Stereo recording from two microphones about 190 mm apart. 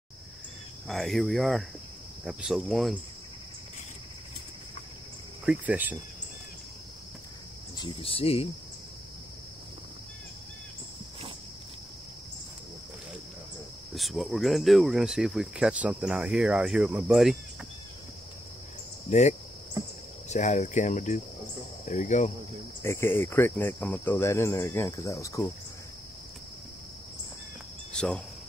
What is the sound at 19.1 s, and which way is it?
Speech, 35° left (ahead or behind).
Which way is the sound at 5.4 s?
5° right (ahead or behind).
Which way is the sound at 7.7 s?
25° left (ahead or behind).